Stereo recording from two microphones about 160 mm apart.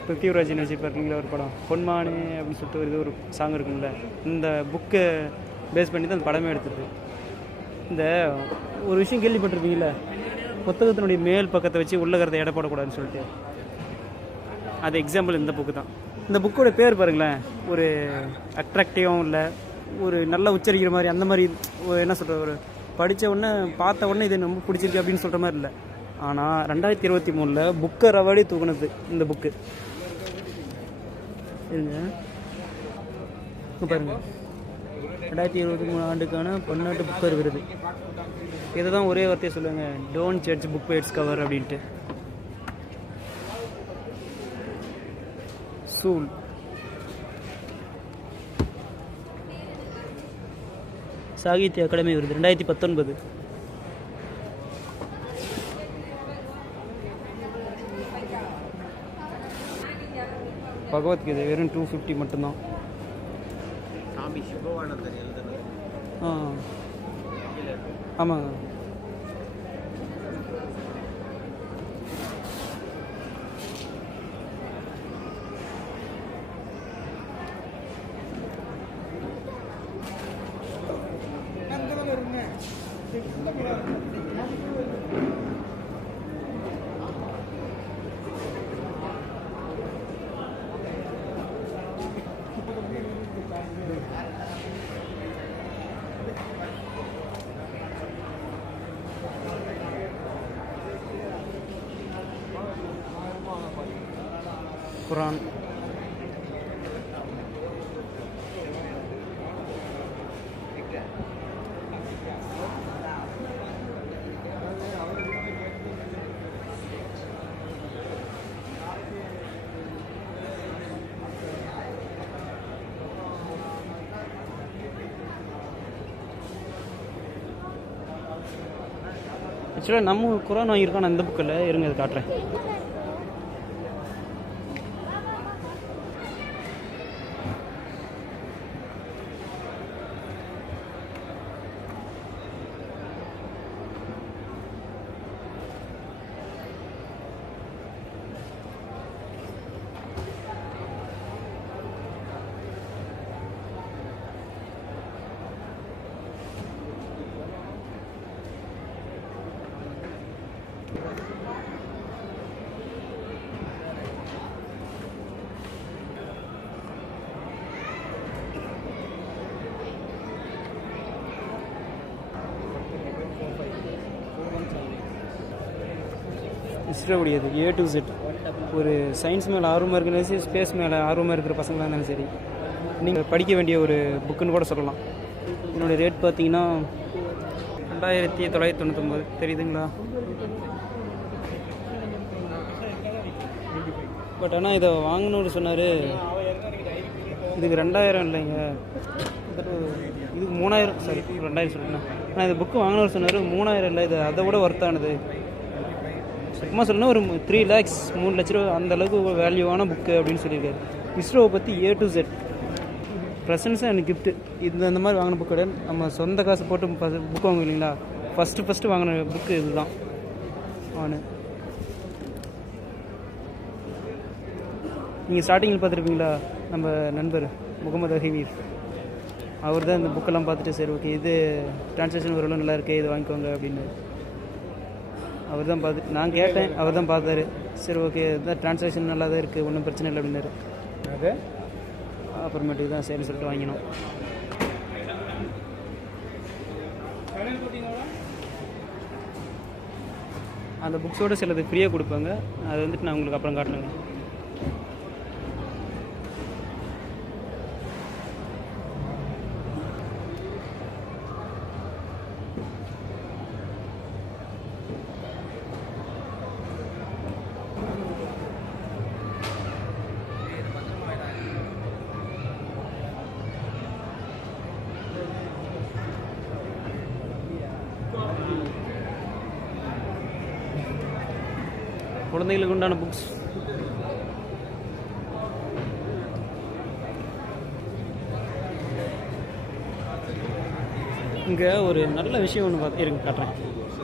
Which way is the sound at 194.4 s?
40° left (ahead or behind).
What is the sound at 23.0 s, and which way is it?
Speech, 20° left (ahead or behind).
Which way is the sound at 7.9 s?
Centre (ahead or behind).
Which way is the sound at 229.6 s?
15° left (ahead or behind).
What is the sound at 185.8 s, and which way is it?
A man's voice, 15° left (ahead or behind).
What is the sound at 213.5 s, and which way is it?
Speech, 10° left (ahead or behind).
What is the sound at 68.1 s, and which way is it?
A man's voice, 20° left (ahead or behind).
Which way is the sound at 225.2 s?
15° left (ahead or behind).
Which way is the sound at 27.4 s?
30° left (ahead or behind).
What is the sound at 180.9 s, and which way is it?
A man's voice, 10° left (ahead or behind).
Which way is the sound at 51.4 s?
10° left (ahead or behind).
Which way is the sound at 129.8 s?
10° left (ahead or behind).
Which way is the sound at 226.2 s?
15° left (ahead or behind).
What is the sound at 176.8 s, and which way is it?
Speech, 20° left (ahead or behind).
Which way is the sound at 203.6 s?
10° left (ahead or behind).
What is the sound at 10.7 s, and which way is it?
A man's voice, 25° right (ahead or behind).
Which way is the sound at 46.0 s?
10° left (ahead or behind).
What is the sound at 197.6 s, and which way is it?
A man's voice, 20° left (ahead or behind).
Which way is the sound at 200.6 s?
15° left (ahead or behind).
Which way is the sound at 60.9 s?
5° left (ahead or behind).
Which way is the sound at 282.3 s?
Centre (ahead or behind).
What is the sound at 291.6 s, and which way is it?
Speech, 30° left (ahead or behind).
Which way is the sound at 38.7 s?
10° left (ahead or behind).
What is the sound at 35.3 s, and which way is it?
Speech, 15° left (ahead or behind).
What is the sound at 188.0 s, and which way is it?
A man's voice, 5° left (ahead or behind).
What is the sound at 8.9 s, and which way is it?
Speech, 15° right (ahead or behind).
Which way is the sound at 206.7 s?
5° left (ahead or behind).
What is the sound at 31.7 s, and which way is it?
Speech, 15° left (ahead or behind).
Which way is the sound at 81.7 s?
65° left (ahead or behind).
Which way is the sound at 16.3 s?
20° left (ahead or behind).